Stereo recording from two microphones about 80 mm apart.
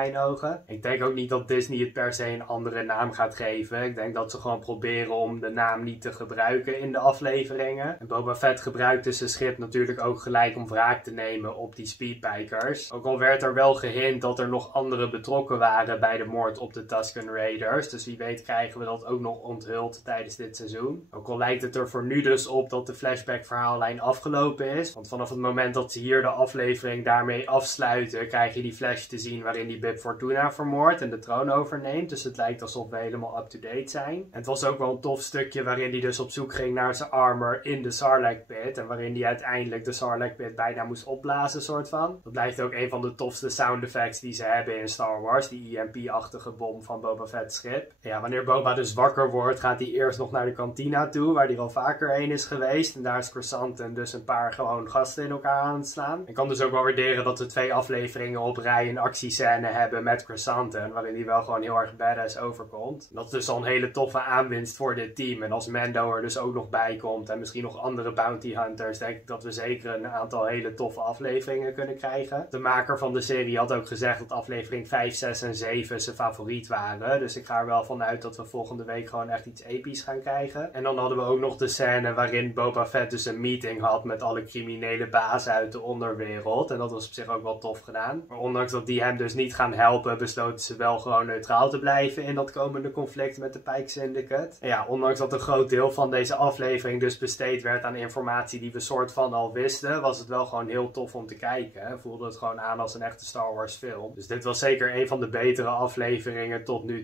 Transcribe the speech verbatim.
in mijn ogen. Ik denk ook niet dat Disney het per se een andere naam gaat geven. Ik denk dat ze gewoon proberen om de naam niet te gebruiken in de afleveringen. En Boba Fett gebruikte zijn schip natuurlijk ook gelijk om wraak te nemen op die Speedbikers. Ook al werd er wel gehint dat er nog anderen betrokken waren bij de moord op de Tusken Raiders. Dus wie weet krijgen we dat ook nog onthuld tijdens dit seizoen. Ook al lijkt het er voor nu dus op dat de flashback verhaallijn afgelopen is. Want vanaf het moment dat ze hier de aflevering daarmee afsluiten, krijg je die flash te zien waarin die Bib Fortuna vermoordt en de troon overneemt. Dus het lijkt alsof we helemaal up-to-date zijn. En het was ook wel een tof stukje waarin hij dus op zoek ging naar zijn armor in de Sarlacc pit. En waarin hij uiteindelijk de Sarlacc pit bijna moest opblazen, soort van. Dat blijft ook een van de tofste sound effects die ze hebben in Star Wars. Die E M P-achtige bom van Boba Fett's schip. Ja, wanneer Boba dus wakker wordt, gaat hij eerst nog naar de kantina toe, waar hij al vaker heen is geweest. En daar is Chrysanthemum dus een paar gewoon gasten in elkaar aan het slaan. Ik kan dus ook wel waarderen dat we twee afleveringen op rij een actiescène hebben met Chrysanthemum, waarin hij wel gewoon heel erg badass overkomt. Dat is dus al een hele toffe aanwinst voor dit team. En als Mando er dus ook nog bij komt en misschien nog andere bounty hunters, denk ik dat we zeker een aantal hele toffe afleveringen kunnen krijgen. De maker van de serie had ook gezegd dat aflevering vijf, zes en zeven zijn favoriet waren. Dus ik ga er wel vanuit dat we volgende week gewoon echt iets episch gaan krijgen. En dan hadden we ook nog de scène waarin Boba Fett dus een meeting had met alle criminele bazen uit de onderwereld. En dat was op zich ook wel tof gedaan. Maar ondanks dat die hem dus niet gaan helpen, besloten ze wel gewoon neutraal te blijven in dat komende conflict met de Pike Syndicate. En ja, ondanks dat een groot deel van deze aflevering dus besteed werd aan informatie die we soort van al wisten, was het wel gewoon heel tof om te kijken. Voelde het gewoon aan als een echte Star Wars film. Dus dit was zeker een van de betere afleveringen tot nu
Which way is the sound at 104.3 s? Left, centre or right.
Left.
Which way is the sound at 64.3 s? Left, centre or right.
Left.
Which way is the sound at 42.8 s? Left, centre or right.
Left.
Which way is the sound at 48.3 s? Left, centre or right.
Left.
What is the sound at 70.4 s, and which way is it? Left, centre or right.
Speech, left.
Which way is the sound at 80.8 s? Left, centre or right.
Left.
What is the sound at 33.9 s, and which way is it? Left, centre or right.
Speech, left.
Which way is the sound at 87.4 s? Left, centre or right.
Left.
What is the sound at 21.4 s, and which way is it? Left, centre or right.
Speech, left.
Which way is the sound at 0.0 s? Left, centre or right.
Left.